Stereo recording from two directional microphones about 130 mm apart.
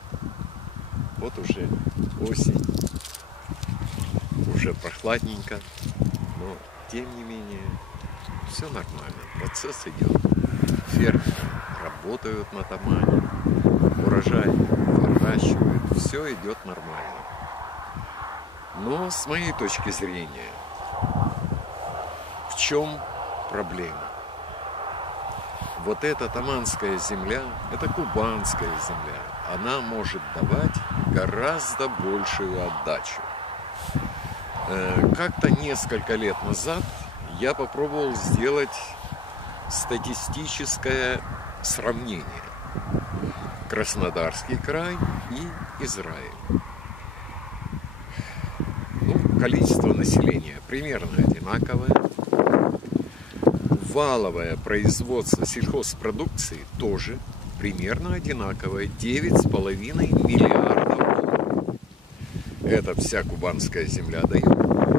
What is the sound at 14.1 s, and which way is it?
Speech, 5° left (ahead or behind).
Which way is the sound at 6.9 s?
5° left (ahead or behind).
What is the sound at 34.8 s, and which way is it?
Speech, 5° left (ahead or behind).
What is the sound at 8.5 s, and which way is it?
Speech, 5° left (ahead or behind).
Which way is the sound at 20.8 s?
40° right (ahead or behind).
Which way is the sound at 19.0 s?
5° left (ahead or behind).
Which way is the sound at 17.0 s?
25° right (ahead or behind).